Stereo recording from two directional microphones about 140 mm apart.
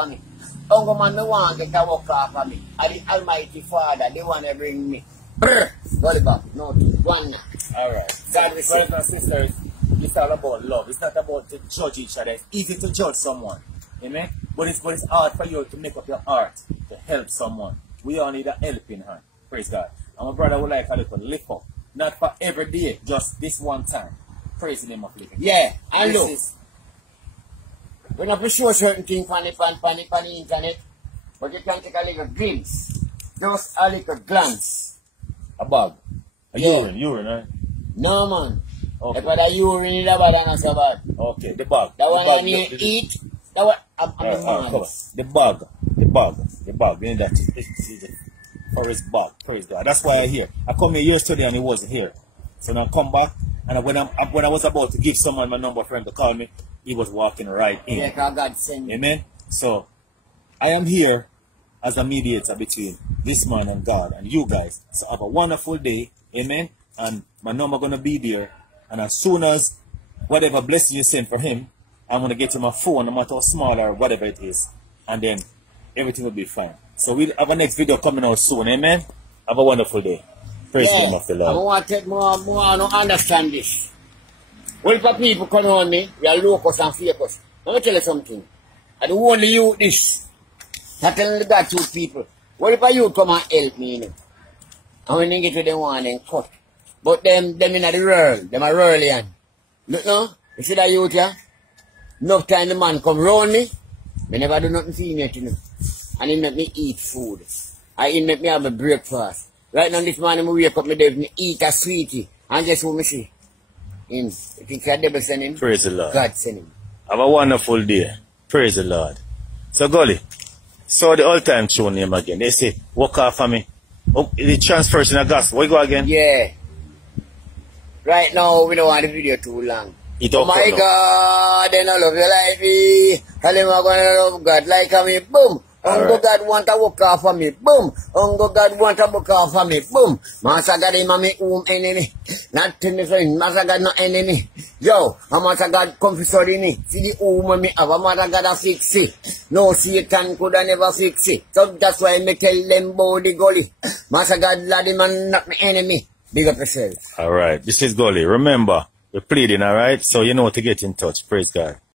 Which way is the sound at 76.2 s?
60° right (ahead or behind).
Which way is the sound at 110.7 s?
30° right (ahead or behind).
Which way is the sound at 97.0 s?
30° right (ahead or behind).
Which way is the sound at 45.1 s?
55° right (ahead or behind).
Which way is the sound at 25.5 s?
60° right (ahead or behind).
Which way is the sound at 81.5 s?
40° right (ahead or behind).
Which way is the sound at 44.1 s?
35° right (ahead or behind).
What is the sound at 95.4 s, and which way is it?
Speech, 15° right (ahead or behind).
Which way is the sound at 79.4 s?
50° right (ahead or behind).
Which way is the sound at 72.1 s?
50° right (ahead or behind).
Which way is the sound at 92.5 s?
30° right (ahead or behind).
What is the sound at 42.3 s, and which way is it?
Speech, 35° right (ahead or behind).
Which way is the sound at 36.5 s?
35° right (ahead or behind).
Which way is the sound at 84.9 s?
40° right (ahead or behind).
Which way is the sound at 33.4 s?
20° right (ahead or behind).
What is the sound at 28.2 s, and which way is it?
Speech, 30° right (ahead or behind).